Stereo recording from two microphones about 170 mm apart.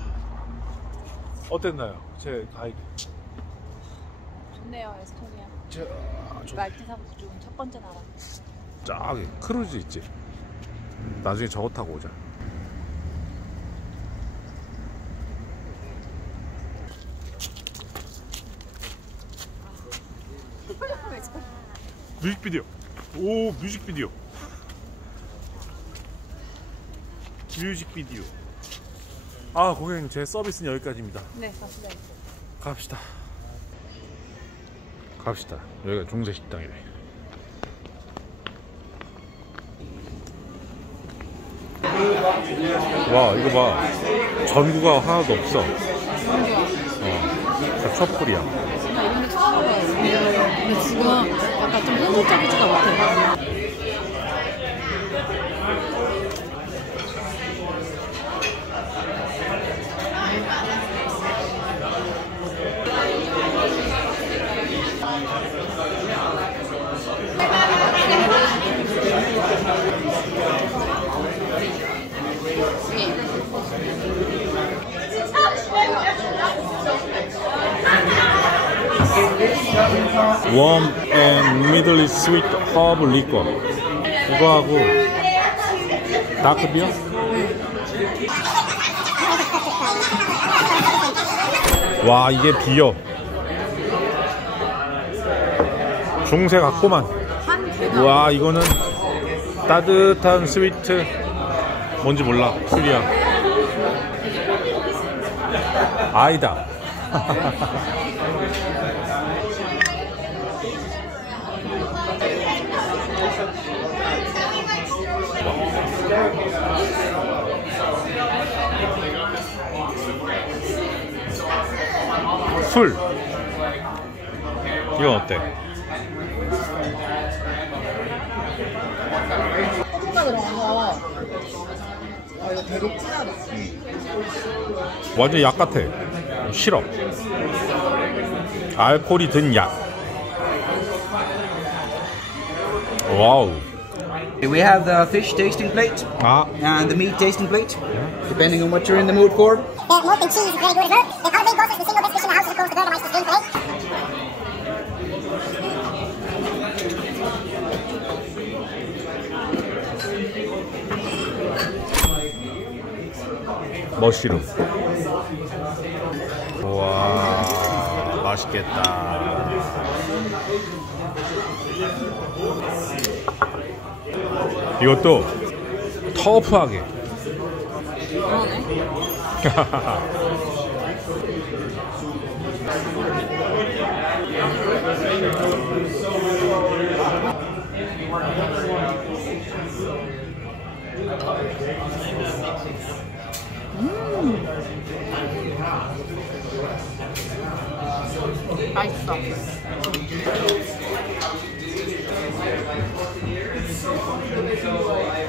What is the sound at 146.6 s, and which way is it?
Speech, 15° left (ahead or behind).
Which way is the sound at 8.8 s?
20° left (ahead or behind).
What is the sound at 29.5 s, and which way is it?
Speech, 15° left (ahead or behind).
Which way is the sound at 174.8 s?
15° left (ahead or behind).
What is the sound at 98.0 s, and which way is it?
A man's voice, 10° left (ahead or behind).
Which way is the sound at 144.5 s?
Centre (ahead or behind).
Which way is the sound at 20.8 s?
15° left (ahead or behind).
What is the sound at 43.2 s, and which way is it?
Speech, 15° right (ahead or behind).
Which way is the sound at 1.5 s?
10° left (ahead or behind).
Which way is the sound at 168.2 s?
15° left (ahead or behind).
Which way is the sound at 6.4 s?
5° right (ahead or behind).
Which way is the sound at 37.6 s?
20° left (ahead or behind).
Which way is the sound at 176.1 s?
Centre (ahead or behind).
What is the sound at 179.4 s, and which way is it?
Speech, 5° left (ahead or behind).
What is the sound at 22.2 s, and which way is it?
Speech, centre (ahead or behind).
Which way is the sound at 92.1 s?
15° left (ahead or behind).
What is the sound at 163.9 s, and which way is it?
A man's voice, 20° left (ahead or behind).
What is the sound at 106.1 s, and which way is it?
A man's voice, 15° right (ahead or behind).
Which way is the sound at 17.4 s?
35° right (ahead or behind).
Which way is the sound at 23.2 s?
5° left (ahead or behind).